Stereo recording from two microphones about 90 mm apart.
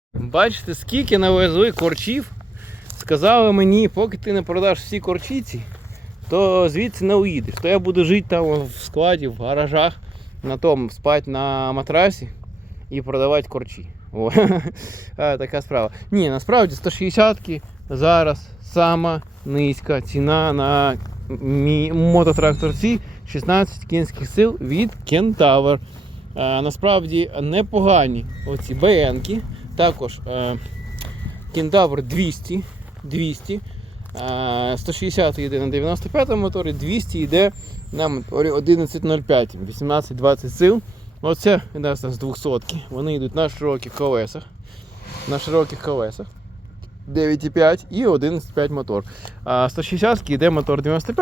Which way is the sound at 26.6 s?
90° right.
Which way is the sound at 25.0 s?
70° right (ahead or behind).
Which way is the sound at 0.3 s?
15° right (ahead or behind).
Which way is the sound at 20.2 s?
35° right (ahead or behind).